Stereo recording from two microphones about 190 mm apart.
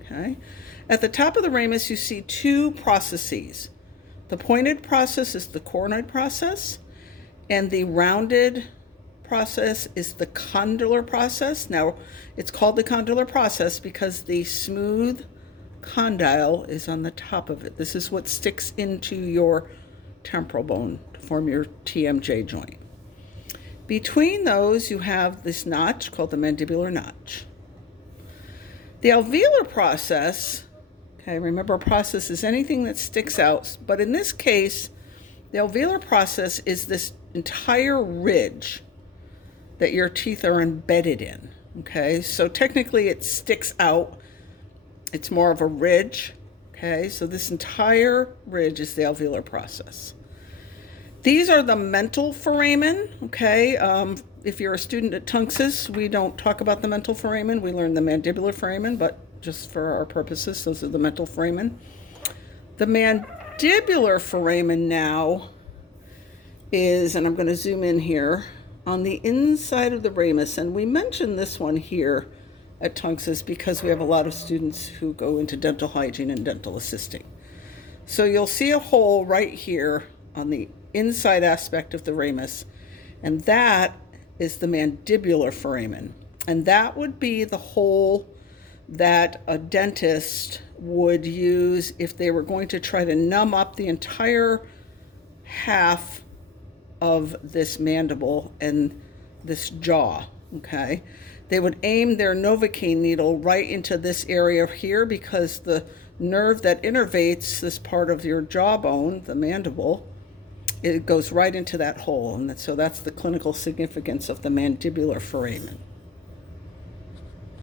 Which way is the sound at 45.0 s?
50° left (ahead or behind).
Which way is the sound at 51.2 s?
50° left (ahead or behind).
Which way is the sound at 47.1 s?
50° left (ahead or behind).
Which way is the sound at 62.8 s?
50° left (ahead or behind).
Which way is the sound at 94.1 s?
50° left (ahead or behind).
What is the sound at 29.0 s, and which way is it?
Speech, 50° left (ahead or behind).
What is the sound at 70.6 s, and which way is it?
Speech, 35° left (ahead or behind).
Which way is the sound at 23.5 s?
50° left (ahead or behind).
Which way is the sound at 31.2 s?
40° left (ahead or behind).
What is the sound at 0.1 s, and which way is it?
Speech, 50° left (ahead or behind).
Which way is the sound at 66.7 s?
40° left (ahead or behind).